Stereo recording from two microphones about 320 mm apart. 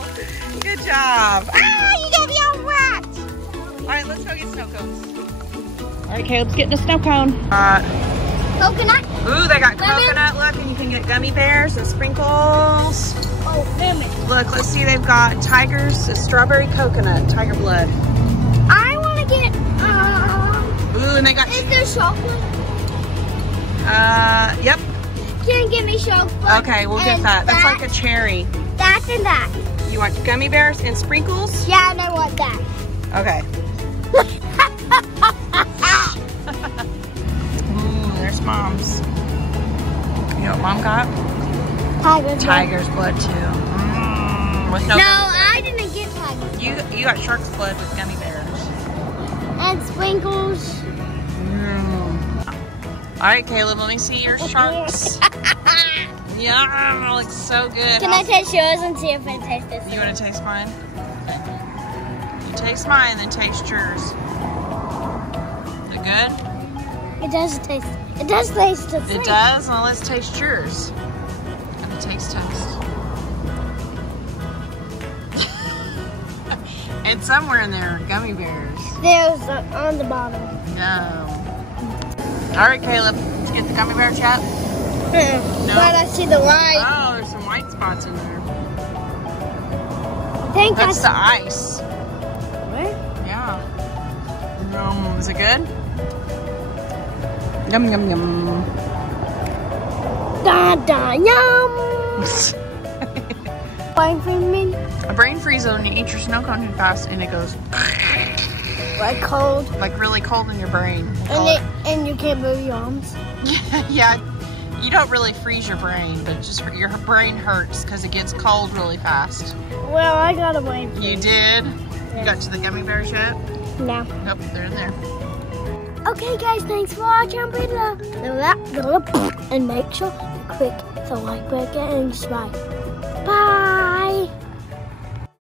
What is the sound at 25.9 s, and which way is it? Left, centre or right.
Speech, centre.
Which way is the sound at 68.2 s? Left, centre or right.
Centre.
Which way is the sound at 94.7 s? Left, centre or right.
Centre.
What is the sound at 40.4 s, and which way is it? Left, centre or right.
Speech, centre.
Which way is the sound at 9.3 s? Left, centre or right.
Centre.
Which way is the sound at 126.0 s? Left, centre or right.
Centre.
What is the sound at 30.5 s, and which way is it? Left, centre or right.
Speech, centre.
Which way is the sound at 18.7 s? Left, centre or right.
Centre.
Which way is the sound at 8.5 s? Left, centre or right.
Centre.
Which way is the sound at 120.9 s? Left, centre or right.
Centre.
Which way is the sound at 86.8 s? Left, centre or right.
Centre.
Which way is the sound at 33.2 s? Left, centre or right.
Centre.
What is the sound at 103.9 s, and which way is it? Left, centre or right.
Music, centre.